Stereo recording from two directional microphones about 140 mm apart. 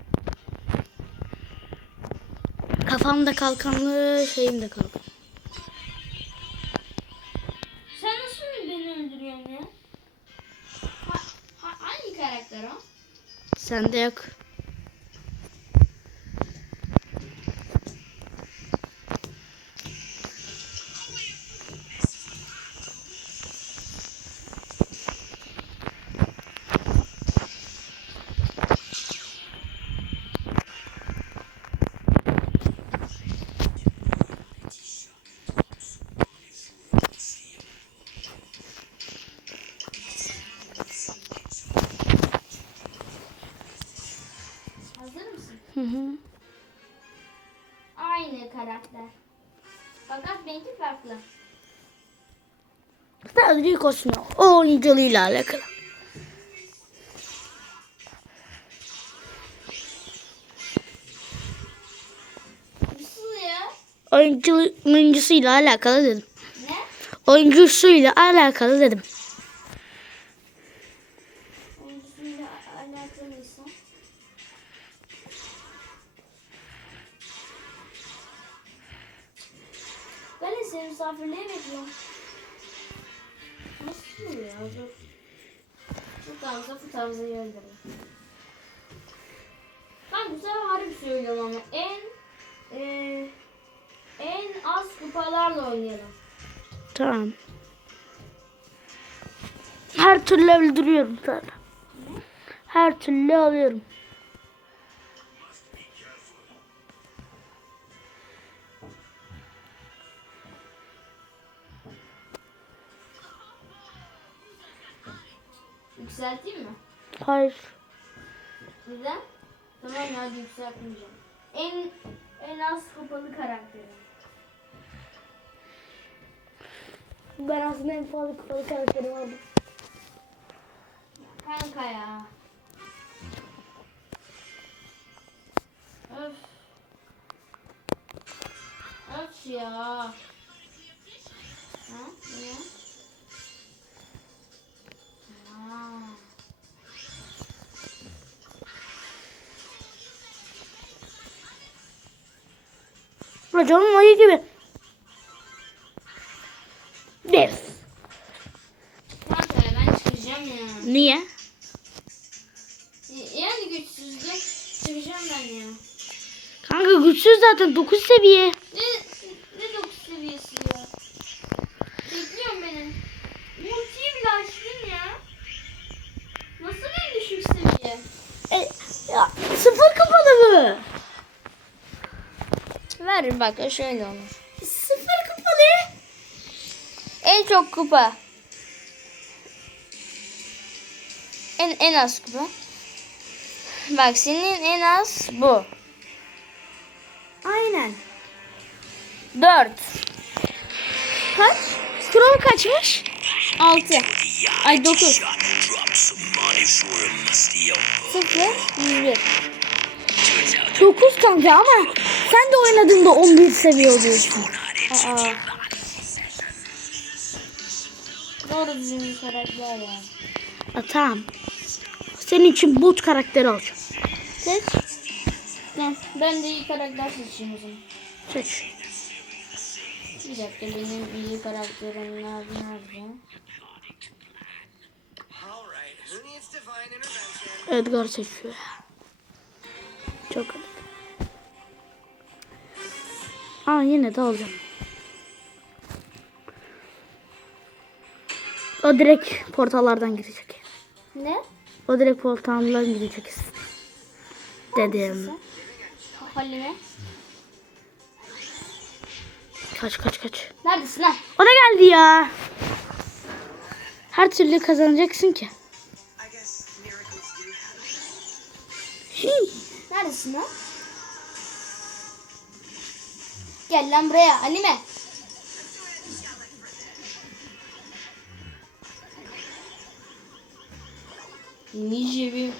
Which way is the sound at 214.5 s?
10° right (ahead or behind).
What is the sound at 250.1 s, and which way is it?
Speech, 20° left (ahead or behind).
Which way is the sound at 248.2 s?
40° left (ahead or behind).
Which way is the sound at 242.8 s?
40° left (ahead or behind).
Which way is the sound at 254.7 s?
5° right (ahead or behind).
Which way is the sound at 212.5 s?
35° right (ahead or behind).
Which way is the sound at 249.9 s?
10° left (ahead or behind).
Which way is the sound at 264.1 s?
Centre (ahead or behind).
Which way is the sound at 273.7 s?
60° left (ahead or behind).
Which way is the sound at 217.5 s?
35° left (ahead or behind).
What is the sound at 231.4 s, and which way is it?
Speech, 35° left (ahead or behind).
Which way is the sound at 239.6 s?
45° left (ahead or behind).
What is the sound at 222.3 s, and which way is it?
Speech, centre (ahead or behind).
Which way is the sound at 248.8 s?
5° right (ahead or behind).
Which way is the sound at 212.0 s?
50° right (ahead or behind).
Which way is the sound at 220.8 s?
Centre (ahead or behind).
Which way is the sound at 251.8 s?
Centre (ahead or behind).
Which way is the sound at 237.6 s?
Centre (ahead or behind).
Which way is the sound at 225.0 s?
65° left (ahead or behind).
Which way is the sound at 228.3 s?
10° right (ahead or behind).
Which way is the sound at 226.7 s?
50° left (ahead or behind).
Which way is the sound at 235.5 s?
45° left (ahead or behind).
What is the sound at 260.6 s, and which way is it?
A child's voice, 45° left (ahead or behind).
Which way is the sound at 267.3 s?
40° left (ahead or behind).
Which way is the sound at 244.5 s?
45° left (ahead or behind).